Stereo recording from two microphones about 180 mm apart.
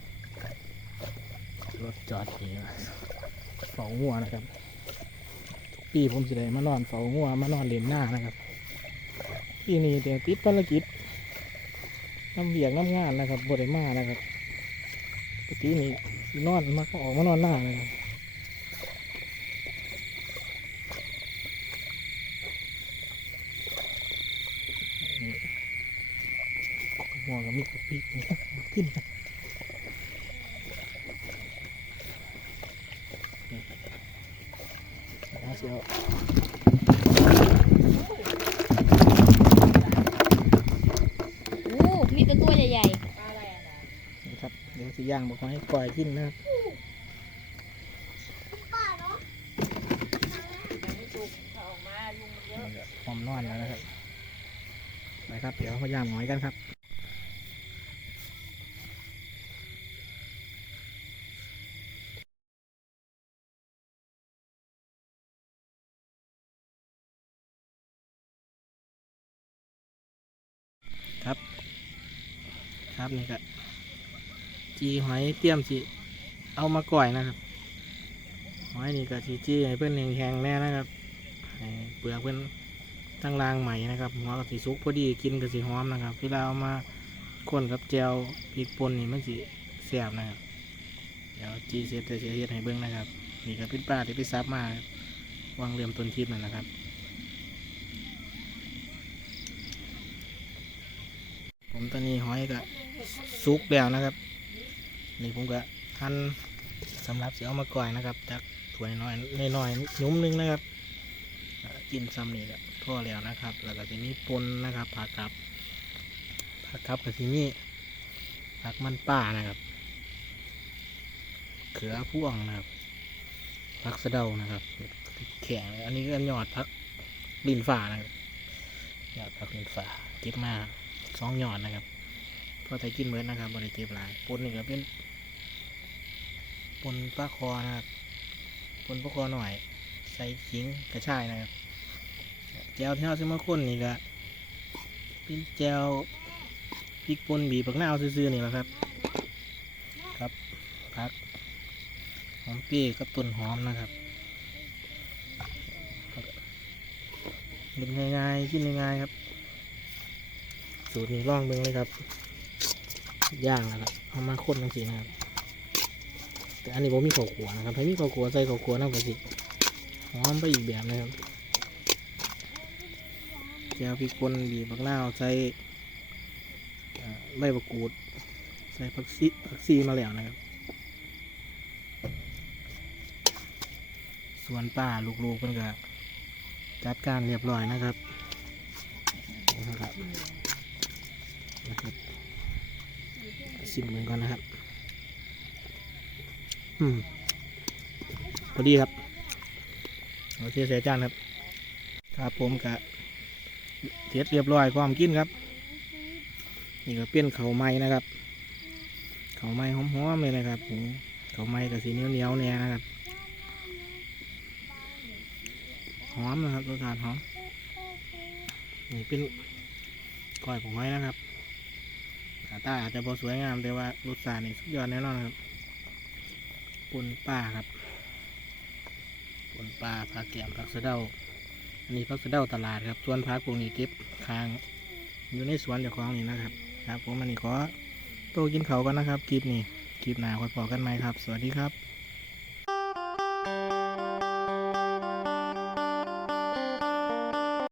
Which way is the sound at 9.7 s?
30° left (ahead or behind).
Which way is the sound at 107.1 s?
Centre (ahead or behind).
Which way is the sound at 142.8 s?
Centre (ahead or behind).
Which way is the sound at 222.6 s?
5° right (ahead or behind).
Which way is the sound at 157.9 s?
15° right (ahead or behind).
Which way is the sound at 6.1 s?
30° left (ahead or behind).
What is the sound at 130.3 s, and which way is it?
Speech, centre (ahead or behind).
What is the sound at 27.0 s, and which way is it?
Cricket, centre (ahead or behind).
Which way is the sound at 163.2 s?
25° right (ahead or behind).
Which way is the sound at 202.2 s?
Centre (ahead or behind).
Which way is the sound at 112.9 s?
Centre (ahead or behind).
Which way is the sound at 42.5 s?
35° left (ahead or behind).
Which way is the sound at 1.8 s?
25° left (ahead or behind).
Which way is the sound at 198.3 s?
20° right (ahead or behind).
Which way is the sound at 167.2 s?
20° right (ahead or behind).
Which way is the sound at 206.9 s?
5° right (ahead or behind).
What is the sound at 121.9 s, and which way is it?
Speech, 10° left (ahead or behind).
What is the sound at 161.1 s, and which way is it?
Owl, 10° right (ahead or behind).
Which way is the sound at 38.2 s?
10° left (ahead or behind).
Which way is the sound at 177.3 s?
10° right (ahead or behind).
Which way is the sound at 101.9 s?
Centre (ahead or behind).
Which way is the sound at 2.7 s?
15° left (ahead or behind).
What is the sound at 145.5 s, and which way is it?
Speech, centre (ahead or behind).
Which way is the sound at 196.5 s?
20° right (ahead or behind).